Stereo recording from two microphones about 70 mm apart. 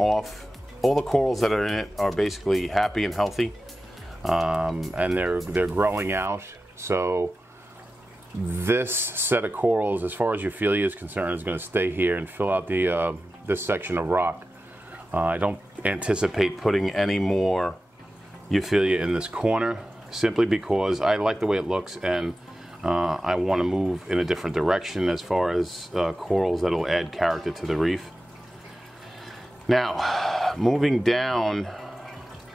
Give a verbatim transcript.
off. All the corals that are in it are basically happy and healthy, um, and they're they're growing out. So this set of corals, as far as Euphyllia is concerned, is going to stay here and fill out the uh, this section of rock. Uh, I don't anticipate putting any more Euphyllia in this corner, simply because I like the way it looks, and uh, I want to move in a different direction as far as uh, corals that will add character to the reef. Now, moving down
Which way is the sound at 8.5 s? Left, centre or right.
Right.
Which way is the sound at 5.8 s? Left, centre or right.
Right.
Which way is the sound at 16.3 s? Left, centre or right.
Centre.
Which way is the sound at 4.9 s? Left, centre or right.
Right.